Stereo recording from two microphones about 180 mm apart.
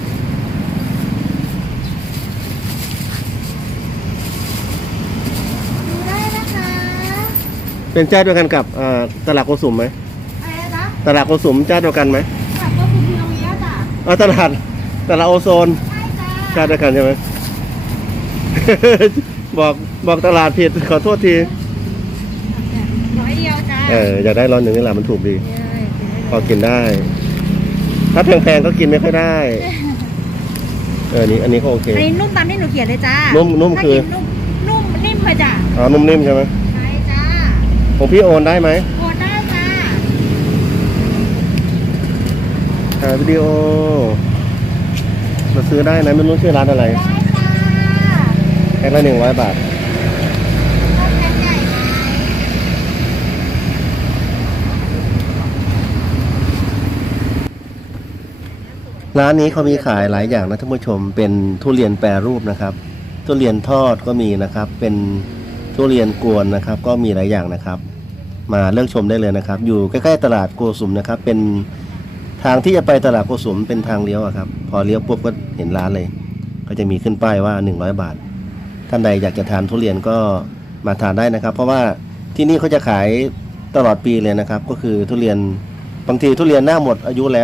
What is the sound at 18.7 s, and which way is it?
Speech, 5° left (ahead or behind).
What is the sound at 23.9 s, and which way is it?
Speech, 15° left (ahead or behind).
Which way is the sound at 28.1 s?
5° left (ahead or behind).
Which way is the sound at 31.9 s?
65° left (ahead or behind).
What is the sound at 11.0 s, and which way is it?
Speech, 10° left (ahead or behind).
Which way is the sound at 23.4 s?
60° left (ahead or behind).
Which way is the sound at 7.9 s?
20° left (ahead or behind).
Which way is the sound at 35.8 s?
5° left (ahead or behind).